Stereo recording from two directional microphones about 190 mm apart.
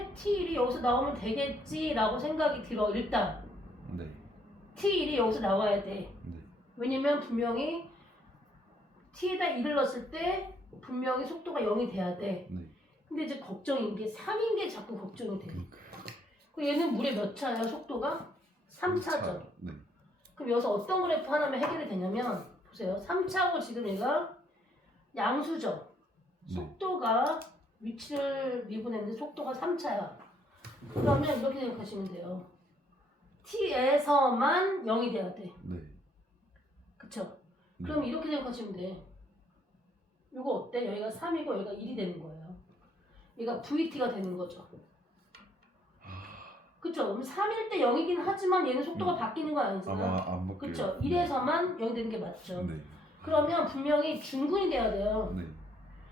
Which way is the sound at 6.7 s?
5° left (ahead or behind).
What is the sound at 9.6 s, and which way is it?
A woman's voice, 5° left (ahead or behind).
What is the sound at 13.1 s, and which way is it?
A woman's voice, 5° left (ahead or behind).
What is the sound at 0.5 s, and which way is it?
A woman's voice, 5° left (ahead or behind).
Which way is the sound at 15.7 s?
55° right (ahead or behind).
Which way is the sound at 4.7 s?
5° left (ahead or behind).